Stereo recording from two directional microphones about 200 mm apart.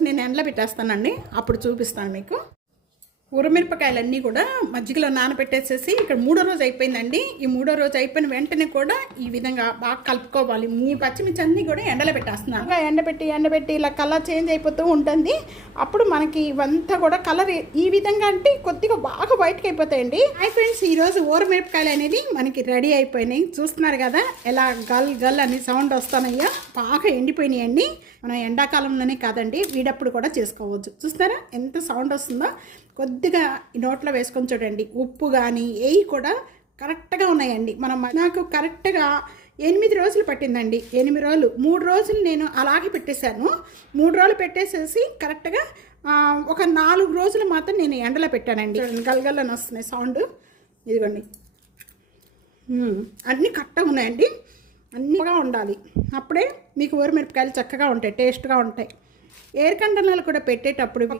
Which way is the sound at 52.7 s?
40° right (ahead or behind).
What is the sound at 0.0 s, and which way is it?
A woman's voice, 45° right (ahead or behind).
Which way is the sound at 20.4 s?
40° right (ahead or behind).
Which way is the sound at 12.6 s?
Centre (ahead or behind).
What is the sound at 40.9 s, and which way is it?
A woman's voice, 50° right (ahead or behind).